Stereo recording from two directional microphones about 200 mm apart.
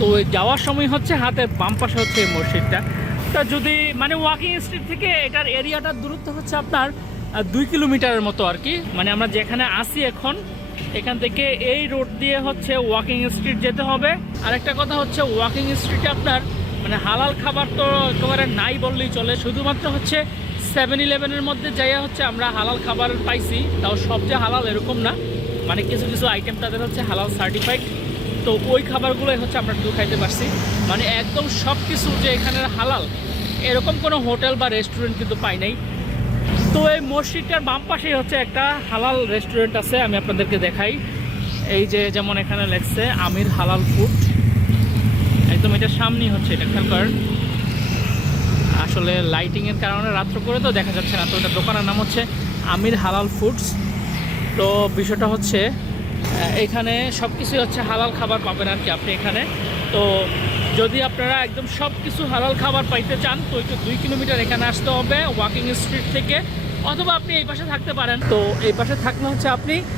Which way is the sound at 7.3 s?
10° right (ahead or behind).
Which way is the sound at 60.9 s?
15° right (ahead or behind).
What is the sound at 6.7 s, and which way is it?
Speech, centre (ahead or behind).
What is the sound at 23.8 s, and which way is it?
Speech, centre (ahead or behind).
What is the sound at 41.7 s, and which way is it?
Speech, 10° right (ahead or behind).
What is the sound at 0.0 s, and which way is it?
Speech, 20° right (ahead or behind).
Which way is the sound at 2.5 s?
15° right (ahead or behind).